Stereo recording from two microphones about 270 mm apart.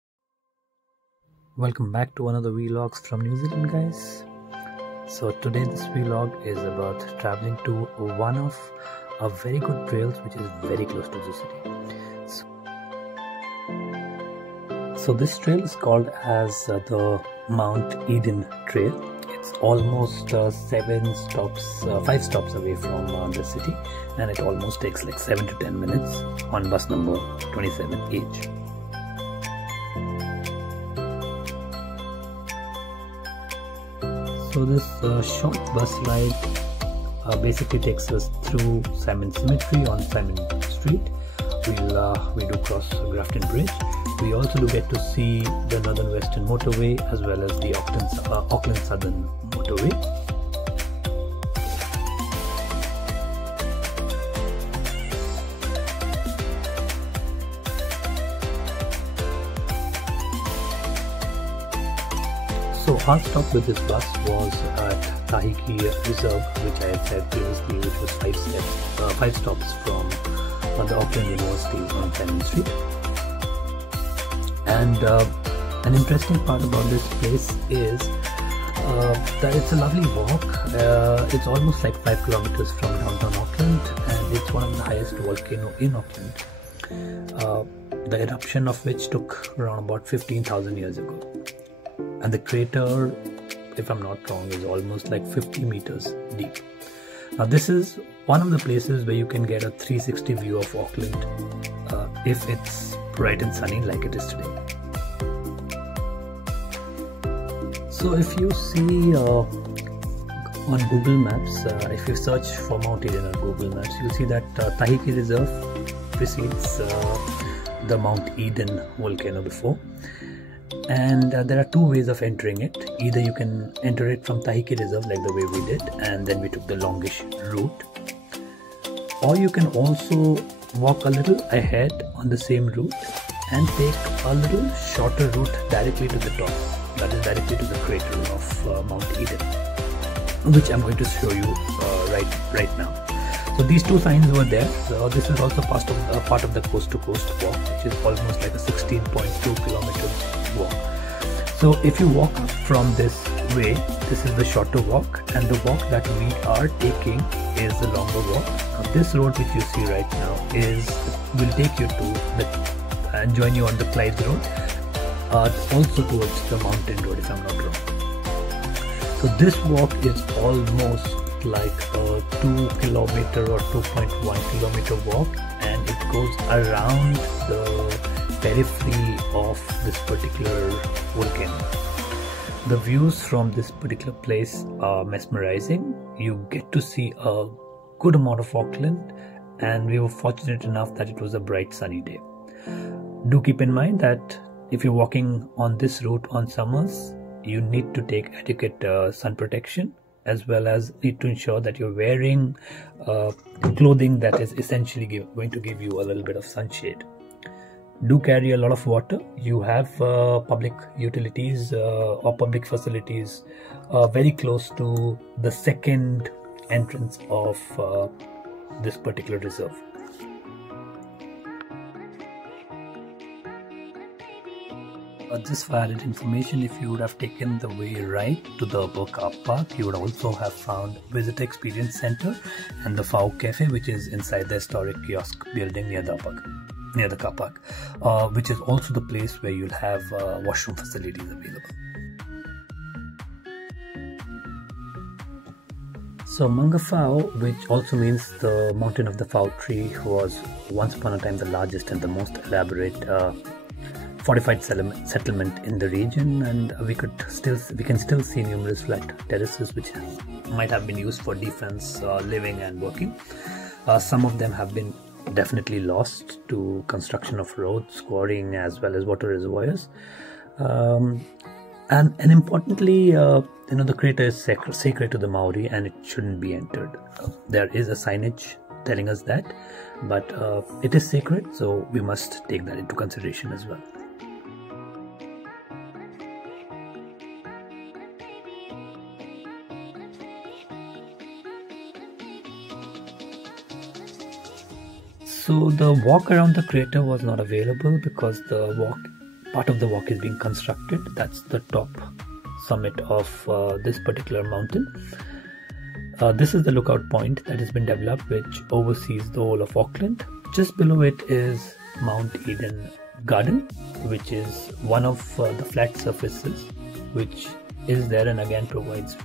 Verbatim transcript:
Welcome back to another vlogs from New Zealand, guys. So today this vlog is about traveling to one of a very good trails which is very close to the city. So, so this trail is called as uh, the Mount Eden Trail. It's almost uh, seven stops, uh, five stops away from uh, the city, and it almost takes like seven to ten minutes on bus number twenty-seven H. So this uh, short bus ride uh, basically takes us through Simon Cemetery on Simon Street. We'll uh, we do cross Grafton Bridge. We also do get to see the Northern Western Motorway as well as the Auckland, uh, Auckland Southern Motorway. So our stop with this bus was at Tahiki Reserve, which I had said previously, which was five steps, uh, five stops from uh, the Auckland University on Simon Street. And uh, an interesting part about this place is uh, that it's a lovely walk. Uh, it's almost like five kilometers from downtown Auckland, and it's one of the highest volcanoes in Auckland. Uh, the eruption of which took around about fifteen thousand years ago. And the crater, if I'm not wrong, is almost like fifty meters deep. Now this is one of the places where you can get a three sixty view of Auckland uh, if it's bright and sunny like it is today. So if you see uh, on Google Maps, uh, if you search for Mount Eden on Google Maps, you'll see that uh, Tahiki Reserve precedes uh, the Mount Eden volcano before. And uh, there are two ways of entering it. Either you can enter it from Tahiki Reserve like the way we did, and then we took the longish route, or you can also walk a little ahead on the same route and take a little shorter route directly to the top, that is directly to the crater of uh, Mount Eden, which I'm going to show you uh, right right now. So these two signs were there. So this is also part of uh, part of the coast to coast walk, which is almost like a sixteen point two kilometers walk. So if you walk up from this way, this is the shorter walk, and the walk that we are taking is the longer walk. Now this road which you see right now is will take you to the and join you on the Clyde Road, or also towards the mountain road if I'm not wrong. So this walk is almost like a two kilometer or two point one kilometer walk, and it goes around the periphery of this particular volcano. The views from this particular place are mesmerizing. You get to see a good amount of Auckland, and we were fortunate enough that it was a bright sunny day. Do keep in mind that if you're walking on this route on summers, you need to take adequate uh, sun protection, as well as need to ensure that you're wearing uh, clothing that is essentially give, going to give you a little bit of sunshade. Do carry a lot of water. You have uh, public utilities uh, or public facilities uh, very close to the second entrance of uh, this particular reserve. Uh, just for added information, if you would have taken the way right to the upper car park, you would also have found Visitor Experience Center and the Fao Cafe, which is inside the historic kiosk building near the upper, near the car park, uh, which is also the place where you'll have uh, washroom facilities available. So Manga Fao, which also means the mountain of the Fao tree, was once upon a time the largest and the most elaborate uh, fortified settlement in the region, and we could still we can still see numerous flat terraces which might have been used for defense, uh, living and working. Uh, some of them have been definitely lost to construction of roads, quarrying, as well as water reservoirs. Um, and and importantly, uh, you know, the crater is sacred, sacred to the Maori, and it shouldn't be entered. Uh, there is a signage telling us that, but uh, it is sacred, so we must take that into consideration as well. So the walk around the crater was not available because the walk, part of the walk is being constructed. That's the top summit of uh, this particular mountain. Uh, this is the lookout point that has been developed, which oversees the whole of Auckland. Just below it is Mount Eden Garden, which is one of uh, the flat surfaces which is there and again provides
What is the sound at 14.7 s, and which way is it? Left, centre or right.
Music, centre.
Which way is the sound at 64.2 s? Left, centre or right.
Centre.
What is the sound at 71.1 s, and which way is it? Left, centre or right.
Speech, centre.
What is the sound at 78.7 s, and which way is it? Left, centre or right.
Speech, centre.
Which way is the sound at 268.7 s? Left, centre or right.
Centre.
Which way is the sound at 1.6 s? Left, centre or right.
Centre.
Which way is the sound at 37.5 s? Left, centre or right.
Centre.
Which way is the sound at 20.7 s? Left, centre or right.
Centre.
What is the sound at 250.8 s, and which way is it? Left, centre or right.
Speech, centre.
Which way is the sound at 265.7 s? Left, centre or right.
Right.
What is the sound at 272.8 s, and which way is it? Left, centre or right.
Speech, right.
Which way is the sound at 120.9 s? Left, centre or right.
Centre.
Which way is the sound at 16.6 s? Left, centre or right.
Centre.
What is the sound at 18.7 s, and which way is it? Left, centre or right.
Music, centre.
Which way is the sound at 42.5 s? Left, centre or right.
Centre.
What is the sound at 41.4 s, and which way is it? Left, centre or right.
Music, centre.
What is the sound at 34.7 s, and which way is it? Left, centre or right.
Speech, centre.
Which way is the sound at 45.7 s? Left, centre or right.
Centre.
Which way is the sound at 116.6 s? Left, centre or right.
Centre.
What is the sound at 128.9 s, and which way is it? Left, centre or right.
Speech, centre.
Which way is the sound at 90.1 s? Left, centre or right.
Centre.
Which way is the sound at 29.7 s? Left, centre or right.
Centre.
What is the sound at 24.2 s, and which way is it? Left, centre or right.
Speech, centre.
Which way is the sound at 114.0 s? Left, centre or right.
Centre.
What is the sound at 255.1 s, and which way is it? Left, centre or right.
Speech, centre.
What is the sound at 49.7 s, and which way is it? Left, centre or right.
Speech, centre.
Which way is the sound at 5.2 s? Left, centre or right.
Centre.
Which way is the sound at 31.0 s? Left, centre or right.
Centre.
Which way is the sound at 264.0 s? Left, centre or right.
Centre.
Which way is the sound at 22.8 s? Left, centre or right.
Centre.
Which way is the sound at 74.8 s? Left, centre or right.
Centre.